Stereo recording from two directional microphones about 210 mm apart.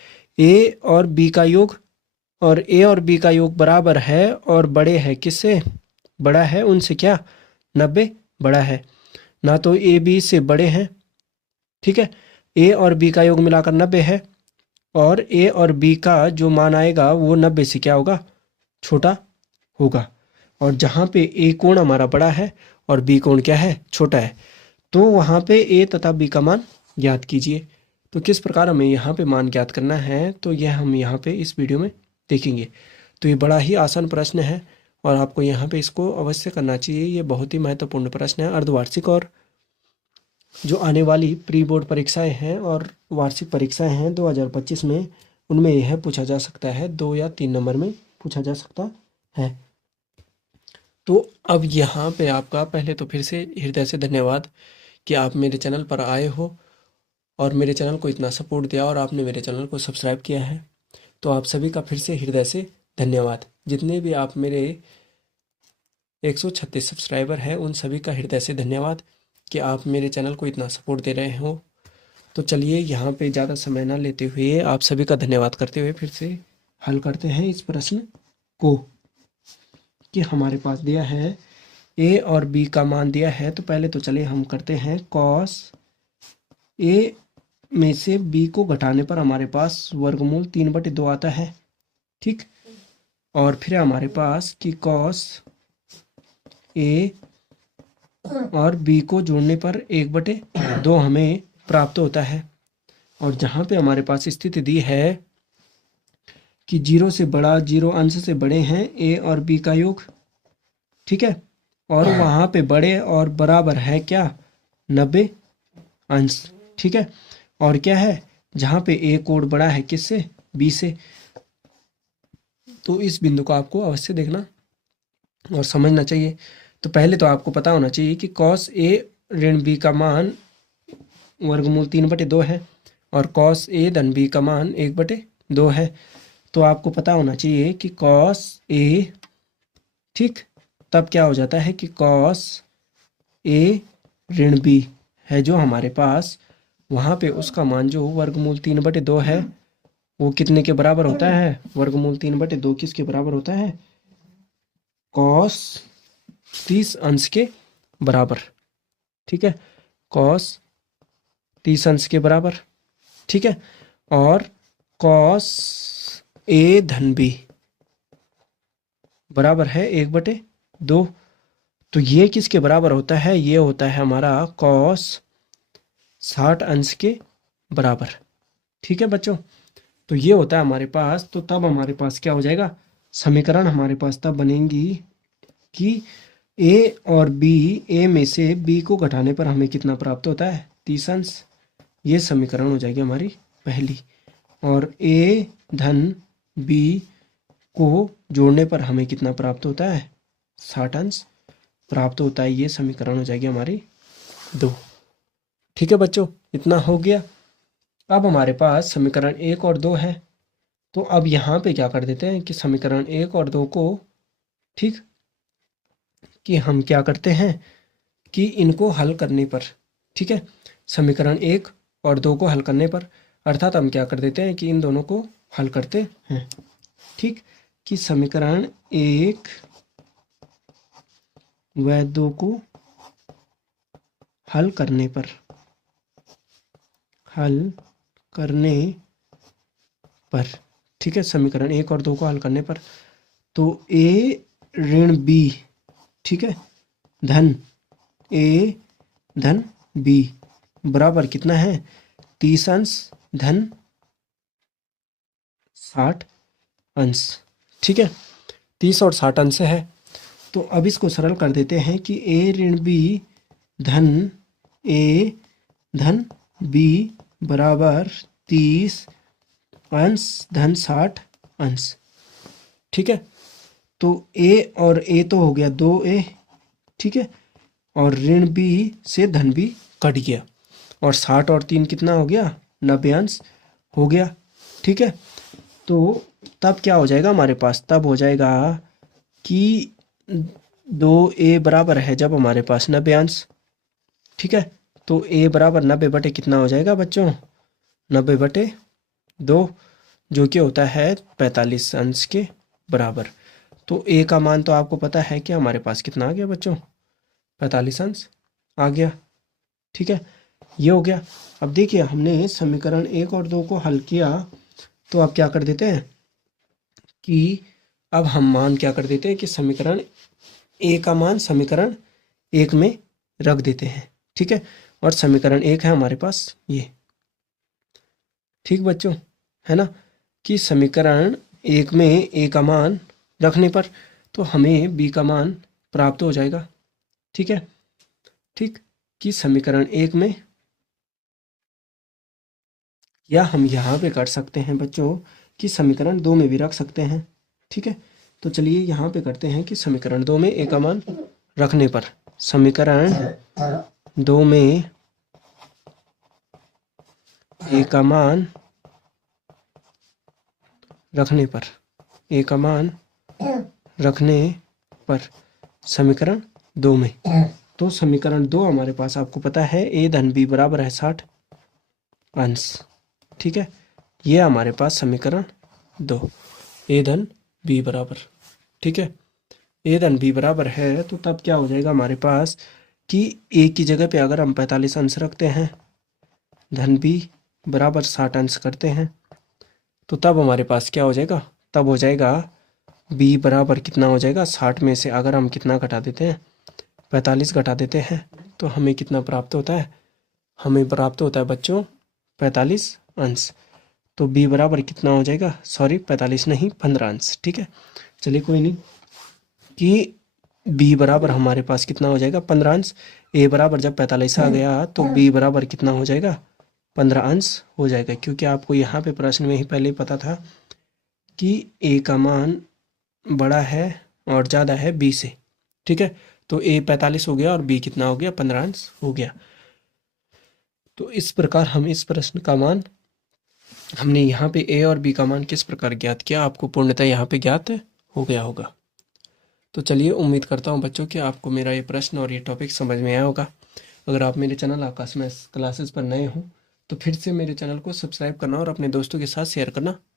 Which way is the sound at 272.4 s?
15° left (ahead or behind).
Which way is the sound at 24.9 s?
50° left (ahead or behind).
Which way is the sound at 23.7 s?
30° left (ahead or behind).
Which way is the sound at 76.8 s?
50° left (ahead or behind).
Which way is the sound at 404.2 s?
40° left (ahead or behind).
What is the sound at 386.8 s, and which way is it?
Speech, 45° left (ahead or behind).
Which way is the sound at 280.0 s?
30° left (ahead or behind).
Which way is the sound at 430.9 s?
40° left (ahead or behind).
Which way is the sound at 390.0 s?
30° left (ahead or behind).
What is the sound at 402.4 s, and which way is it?
Speech, 35° left (ahead or behind).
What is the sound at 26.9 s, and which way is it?
Speech, 35° left (ahead or behind).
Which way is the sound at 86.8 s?
50° left (ahead or behind).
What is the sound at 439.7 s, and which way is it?
Speech, 25° left (ahead or behind).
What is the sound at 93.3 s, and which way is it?
Speech, 55° left (ahead or behind).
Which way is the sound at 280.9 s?
40° left (ahead or behind).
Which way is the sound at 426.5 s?
30° left (ahead or behind).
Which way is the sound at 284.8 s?
45° left (ahead or behind).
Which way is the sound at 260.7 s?
50° left (ahead or behind).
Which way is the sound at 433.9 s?
40° left (ahead or behind).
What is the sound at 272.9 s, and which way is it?
Speech, 25° left (ahead or behind).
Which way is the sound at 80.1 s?
50° left (ahead or behind).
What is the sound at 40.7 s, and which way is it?
Speech, 30° left (ahead or behind).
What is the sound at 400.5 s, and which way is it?
Speech, 15° left (ahead or behind).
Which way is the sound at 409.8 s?
40° left (ahead or behind).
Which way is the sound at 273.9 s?
45° left (ahead or behind).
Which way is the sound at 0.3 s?
45° left (ahead or behind).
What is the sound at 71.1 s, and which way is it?
Speech, 30° left (ahead or behind).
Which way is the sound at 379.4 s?
30° left (ahead or behind).